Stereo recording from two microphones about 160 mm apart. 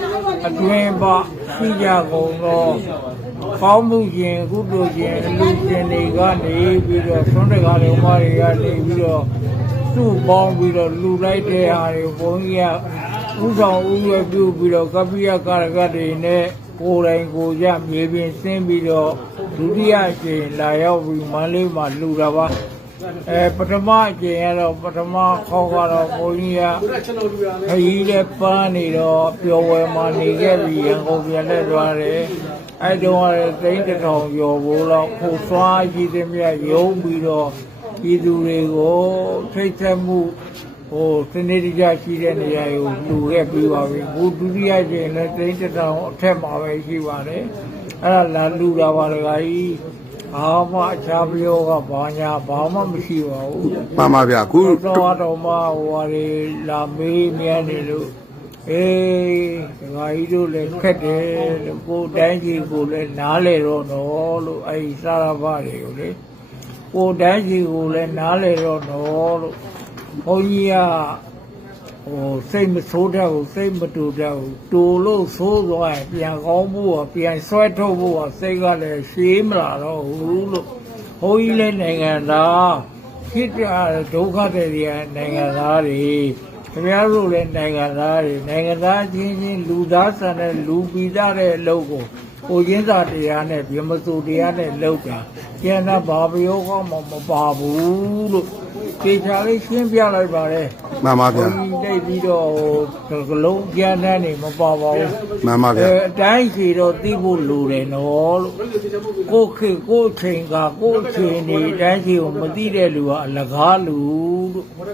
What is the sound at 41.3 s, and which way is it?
Speech, 15° left (ahead or behind).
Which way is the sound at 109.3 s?
15° left (ahead or behind).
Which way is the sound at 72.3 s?
15° left (ahead or behind).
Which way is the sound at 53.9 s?
5° left (ahead or behind).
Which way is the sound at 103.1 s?
15° left (ahead or behind).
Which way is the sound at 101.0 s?
Centre (ahead or behind).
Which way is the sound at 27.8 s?
10° left (ahead or behind).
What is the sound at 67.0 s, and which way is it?
A man's voice, 10° left (ahead or behind).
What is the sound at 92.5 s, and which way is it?
A man's voice, 20° left (ahead or behind).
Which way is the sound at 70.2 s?
15° left (ahead or behind).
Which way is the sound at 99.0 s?
20° left (ahead or behind).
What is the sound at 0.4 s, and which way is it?
Speech, 10° left (ahead or behind).